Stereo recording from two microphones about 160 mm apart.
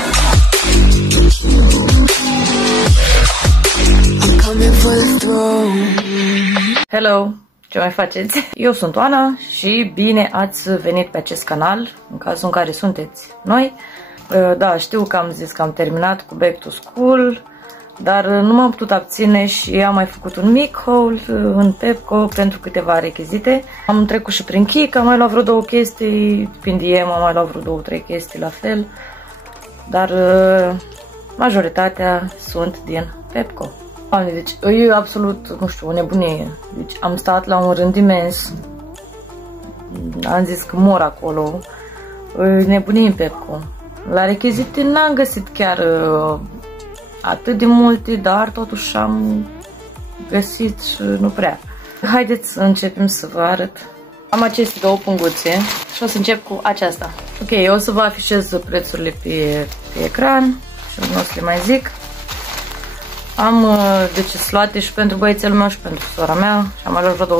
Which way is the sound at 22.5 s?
15° right (ahead or behind).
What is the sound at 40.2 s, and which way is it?
Speech, 15° right (ahead or behind).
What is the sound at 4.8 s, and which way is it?
Music, 20° left (ahead or behind).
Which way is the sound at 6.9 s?
15° right (ahead or behind).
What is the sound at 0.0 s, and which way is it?
Music, centre (ahead or behind).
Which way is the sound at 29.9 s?
15° right (ahead or behind).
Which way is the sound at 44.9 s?
20° right (ahead or behind).